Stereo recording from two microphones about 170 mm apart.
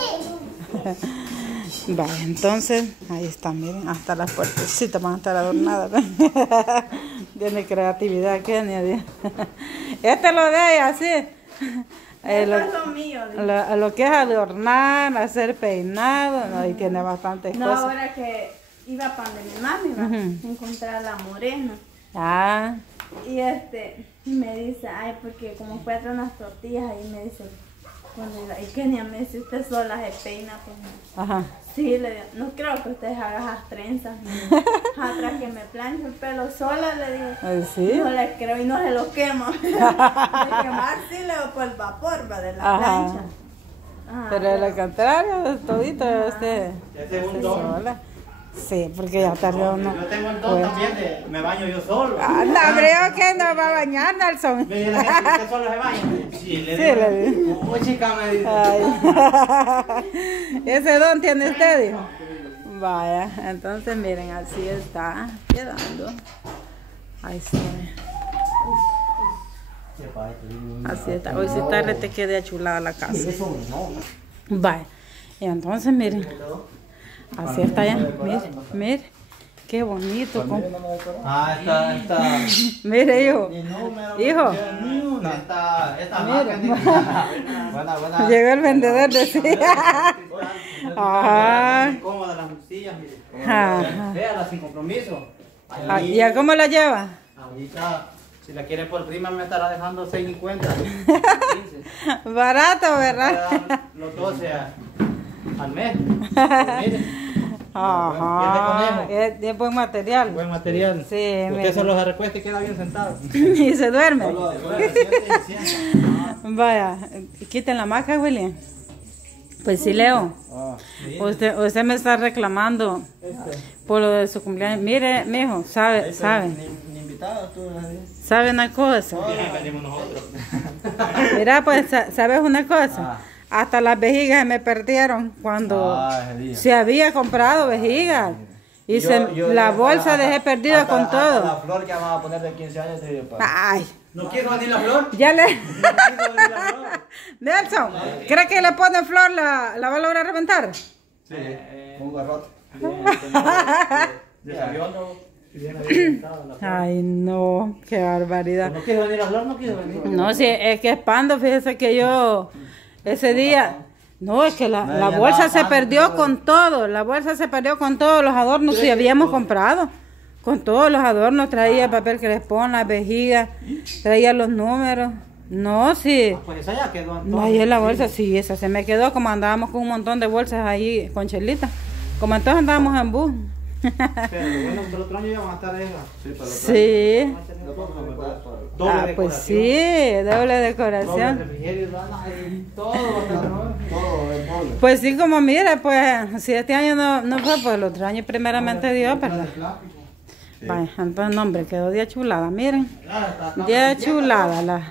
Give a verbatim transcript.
Vale, entonces, ahí está, miren, hasta las puertecitas van a estar adornadas. Tiene creatividad, Kenia. Este lo de ella, así. Eh, lo, es lo mío. Lo, lo que es adornar, hacer peinado, ¿no? Y tiene bastantes no, cosas. No, ahora que iba para donde mi mami, va uh-huh. a encontrar a la morena. Ah. Y este, me dice, ay, porque como fue a traer unas tortillas, ahí me dice, y Kenia me dice, usted sola se peina, pues. Ajá. Sí, le digo, no creo que ustedes hagan las trenzas, atrás que me planche el pelo sola, le digo. ¿Sí? No le creo y no se lo quema. De quemar sí le doy por el vapor, va, de la Ajá. plancha. Ajá, pero de lo contrario, todito usted. Ya tengo un don. Sí, porque ya tardó uno. Yo tengo el don pues. también de me baño yo solo. Ah, no, creo que no va a bañar, Nelson. Me dice la gente que solo se baña. Sí, le digo. Sí, le digo. Muy chica me dice. Ese don tiene usted, dijo. Vaya, entonces miren, así está quedando. Ahí sí. Así está. Hoy sí está rete quede achulada la casa. Vaya. Y entonces miren. Así está ya, mire, mire, qué bonito. Con... Ah, está, está. Mire, hijo, hijo. Esta, esta mire, buena, buena. Llegó el vendedor de sillas. Ajá. Cómodas las sillas, mire. Véala sin compromiso. ¿Y a cómo la lleva? Ahorita, si la quiere por prima, me estará dejando seis cincuenta. Barato, ¿verdad? Los doce al mes. Ajá, es, es buen material. Buen material. Sí, usted solo se recuesta y queda bien sentado. Y se duerme. Solo, duerme Vaya, quiten la maca, William. Pues sí, Leo. Ah, usted, usted me está reclamando por lo de su cumpleaños. Mire, mijo, sabe, sabe. Ni, ni invitado, tú, ¿sabe una cosa? Mira, pues, ¿sabes una cosa? Ah. Hasta las vejigas se me perdieron cuando ah, se había comprado vejigas. Y yo, se, yo, la bolsa hasta, dejé perdida hasta, con hasta todo. La flor que vamos a poner de quince años. De, Ay. ¿No quiero venir la flor? Ya le... ¿No quiero venir la flor? Nelson, ¿cree que le ponen flor la, la va a lograr reventar? Sí, eh, un garrote. Ay, no, qué barbaridad. ¿No quiero venir la flor? No quiero venir. No, sí, es que es pando, fíjese que yo... Ese día, no, es que la, la bolsa se perdió con todo, la bolsa se perdió con todos los adornos que habíamos comprado, con todos los adornos, traía papel crespón, las vejigas, traía los números, no, sí. Pues esa ya quedó. No, ahí en la bolsa, sí, esa se me quedó, como andábamos con un montón de bolsas ahí con Chelita, como entonces andábamos en bus. Pero bueno, el otro año ya van a estar esas. Sí. Ah, pues sí, doble decoración. Todo, pues sí, como mire, pues si este año no, no fue, pues el otro año primeramente Dios, ¿verdad? Vaya, entonces, no, hombre, quedó día chulada, miren. Día chulada la...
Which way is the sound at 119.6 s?
15° right (ahead or behind).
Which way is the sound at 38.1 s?
10° left (ahead or behind).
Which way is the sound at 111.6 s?
40° left (ahead or behind).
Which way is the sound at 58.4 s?
10° right (ahead or behind).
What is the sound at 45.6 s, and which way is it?
A woman's voice, 5° right (ahead or behind).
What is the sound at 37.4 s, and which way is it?
A woman's voice, 10° right (ahead or behind).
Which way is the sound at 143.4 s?
15° right (ahead or behind).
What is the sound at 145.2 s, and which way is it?
Speech, 10° left (ahead or behind).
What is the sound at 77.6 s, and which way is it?
Speech, centre (ahead or behind).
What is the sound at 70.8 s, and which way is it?
Speech, 5° right (ahead or behind).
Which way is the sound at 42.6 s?
10° right (ahead or behind).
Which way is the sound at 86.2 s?
30° left (ahead or behind).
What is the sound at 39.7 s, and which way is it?
A woman's voice, 10° right (ahead or behind).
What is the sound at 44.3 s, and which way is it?
A woman's voice, 5° right (ahead or behind).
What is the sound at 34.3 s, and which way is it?
A woman's voice, 10° right (ahead or behind).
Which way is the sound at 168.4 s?
10° left (ahead or behind).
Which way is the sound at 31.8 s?
5° left (ahead or behind).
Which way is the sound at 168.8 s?
Centre (ahead or behind).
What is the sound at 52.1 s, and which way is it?
A woman's voice, 15° right (ahead or behind).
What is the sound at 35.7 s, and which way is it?
A woman's voice, 10° left (ahead or behind).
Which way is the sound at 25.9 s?
5° left (ahead or behind).